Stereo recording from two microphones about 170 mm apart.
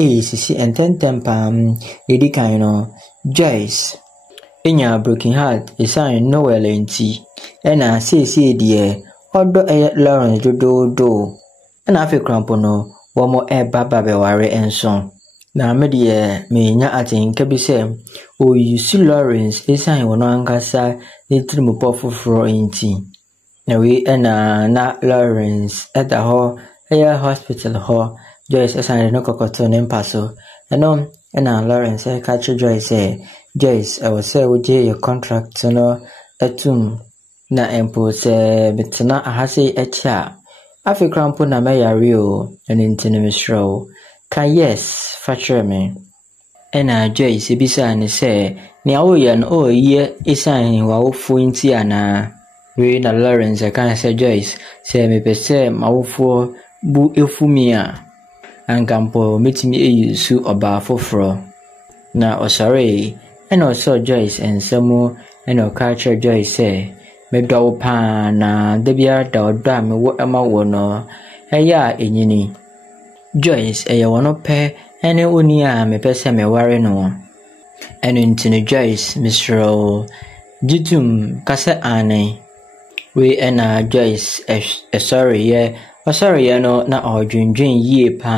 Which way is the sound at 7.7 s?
15° right (ahead or behind).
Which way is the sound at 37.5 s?
Centre (ahead or behind).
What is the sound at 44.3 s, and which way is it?
Speech, 10° right (ahead or behind).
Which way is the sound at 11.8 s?
5° left (ahead or behind).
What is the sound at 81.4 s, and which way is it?
Speech, centre (ahead or behind).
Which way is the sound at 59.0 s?
5° right (ahead or behind).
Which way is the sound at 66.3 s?
10° right (ahead or behind).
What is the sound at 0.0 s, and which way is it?
Speech, 25° right (ahead or behind).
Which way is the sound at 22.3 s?
5° right (ahead or behind).